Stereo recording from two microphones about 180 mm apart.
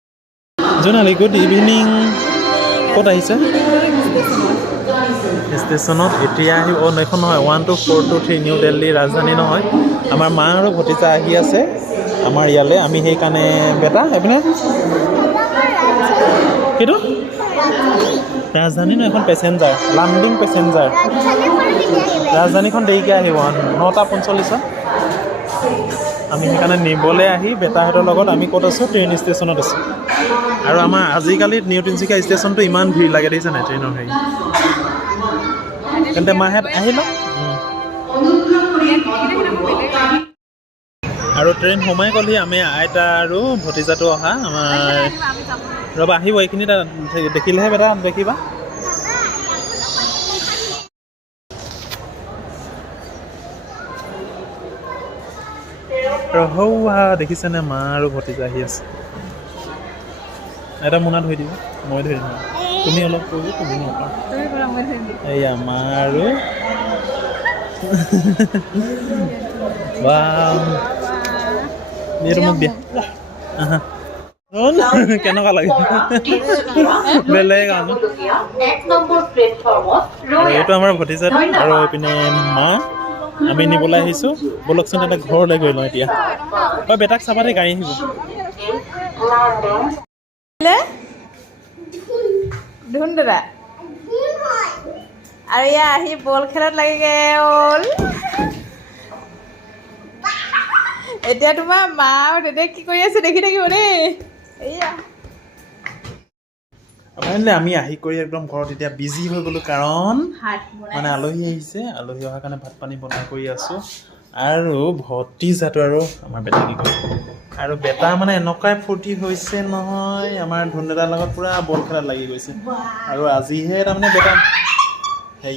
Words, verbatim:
Jonali good evening. ক'ত আহিছে? ষ্টেচনত এতিয়া আহি অ' এইখন নহয় one two four two three new Delhi ৰাজধানী নহয়। আমাৰ মা আৰু ভতিজা আহি আছে আমাৰ ইয়ালৈ। আমি সেইকাৰণে বেটা এইপিনে কিটো ৰাজধানী নহয়, এখন পেচেঞ্জাৰ লামডিং পেচেঞ্জাৰ। ৰাজধানীখন দেৰিকৈ আহিব নটা পঞ্চল্লিছত। আমি সেইকাৰণে নিবলৈ আহি বেটাহঁতৰ লগত আমি ক'ত আছোঁ? ট্ৰেইন ষ্টেচনত আছোঁ। আৰু আমাৰ আজিকালি নিউ তিনিচুকীয়া ষ্টেচনটো ইমান ভিৰ লাগে দেখিছে নাই ট্ৰেইনৰ হেৰি। তেন্তে মাহেঁত আহিল আৰু ট্ৰেইন সোমাই গ'লহি। আমি আইতা আৰু ভতিজাটো অহা আমাৰ ৰ'বা আহিব এইখিনি দেখিলেহে বেটা দেখিবা। ৰহৌৱা দেখিছেনে মা আৰু ভতিজা আহি আছে। এটা মোনা ধৰি দিব, মই ধৰি দিম, তুমি অলপ কৰিব, তুমি নকৰা। এয়া মা আৰু এইটো মোক দিয়া কেনেকুৱা লাগে বেলেগ। এইটো আমাৰ ভতিজা আৰু এইপিনে মা। আমি নিবলৈ আহিছোঁ। ব'লকচোন এটা ঘৰলৈ গৈ লওঁ এতিয়া। হয় বেটাক চাবা দেই, গাড়ী আহিব। ধুন দাদা আৰু এয়া আহি বল খেলত লাগি গ'ল। এতিয়া তোমাৰ মা আৰু দেউতাই কি কৰি আছে দেখি থাকিব দেই। এয়া আমি আহি কৰি একদম ঘৰত এতিয়া বিজি হৈ গ'লোঁ, কাৰণ মানে আলহী আহিছে। আলহী অহাৰ কাৰণে ভাত পানী বনাই কৰি আছোঁ। আৰু ভতিজাটো আৰু আমাৰ বেটা কি কৈছে আৰু বেটা মানে এনেকুৱাই ফূৰ্তি হৈছে নহয়, আমাৰ ধুন দাদাৰ লগত পূৰা বল খেলাত লাগি গৈছে। আৰু আজিহে তাৰমানে বেটা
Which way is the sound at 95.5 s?
15° left (ahead or behind).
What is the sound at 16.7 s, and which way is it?
Speech, 30° left (ahead or behind).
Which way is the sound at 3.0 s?
40° left (ahead or behind).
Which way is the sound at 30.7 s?
20° left (ahead or behind).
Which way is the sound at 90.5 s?
15° left (ahead or behind).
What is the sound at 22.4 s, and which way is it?
Speech, 25° left (ahead or behind).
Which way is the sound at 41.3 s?
30° left (ahead or behind).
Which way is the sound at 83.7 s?
35° left (ahead or behind).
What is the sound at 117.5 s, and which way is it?
A man's voice, 10° left (ahead or behind).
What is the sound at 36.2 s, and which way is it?
Speech, 20° left (ahead or behind).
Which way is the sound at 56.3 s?
15° left (ahead or behind).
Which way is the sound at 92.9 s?
20° left (ahead or behind).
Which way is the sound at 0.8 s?
40° left (ahead or behind).